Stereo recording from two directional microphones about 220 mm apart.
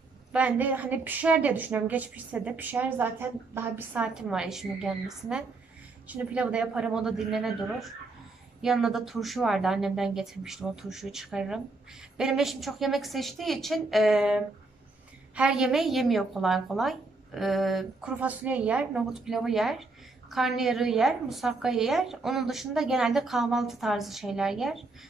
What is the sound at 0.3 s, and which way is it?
A woman's voice, 5° right (ahead or behind).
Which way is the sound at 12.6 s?
Centre (ahead or behind).